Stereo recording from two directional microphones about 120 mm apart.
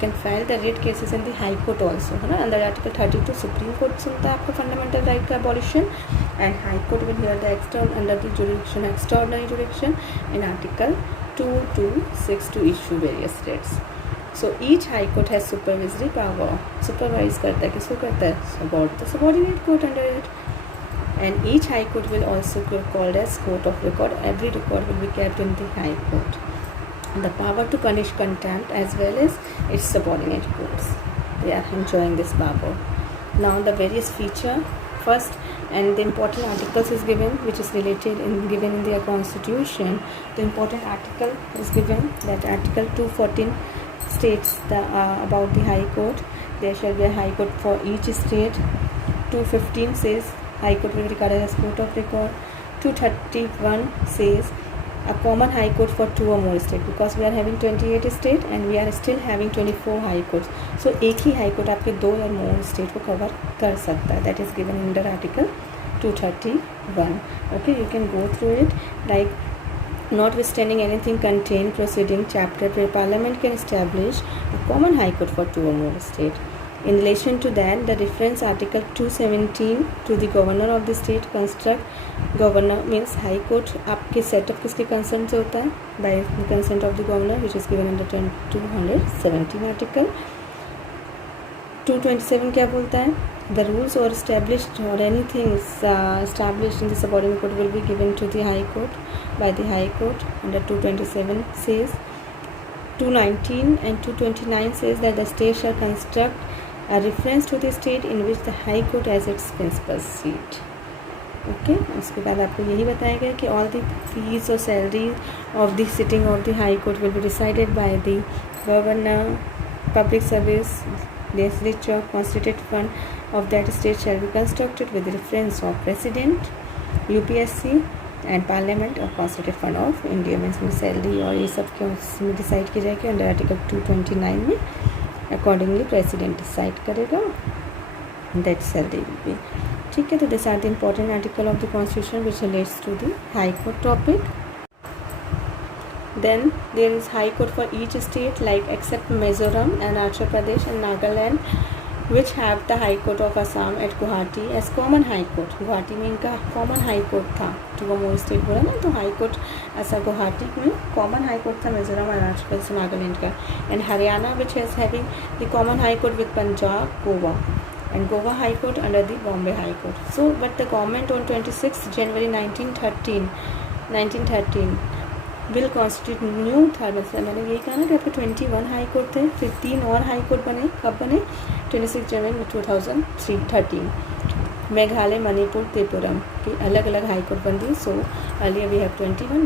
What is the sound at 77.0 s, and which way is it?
Speech, 80° left.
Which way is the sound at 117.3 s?
55° left (ahead or behind).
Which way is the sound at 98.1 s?
55° left (ahead or behind).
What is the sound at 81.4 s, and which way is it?
Speech, 65° left (ahead or behind).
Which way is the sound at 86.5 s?
70° left (ahead or behind).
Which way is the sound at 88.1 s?
55° left (ahead or behind).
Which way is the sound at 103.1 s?
70° left (ahead or behind).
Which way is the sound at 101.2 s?
60° left (ahead or behind).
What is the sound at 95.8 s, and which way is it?
Speech, 50° left (ahead or behind).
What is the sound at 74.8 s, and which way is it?
Speech, 65° left (ahead or behind).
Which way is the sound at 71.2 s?
65° left (ahead or behind).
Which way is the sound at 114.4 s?
85° left.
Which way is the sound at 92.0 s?
65° left (ahead or behind).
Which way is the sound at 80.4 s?
55° left (ahead or behind).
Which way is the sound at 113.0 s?
65° left (ahead or behind).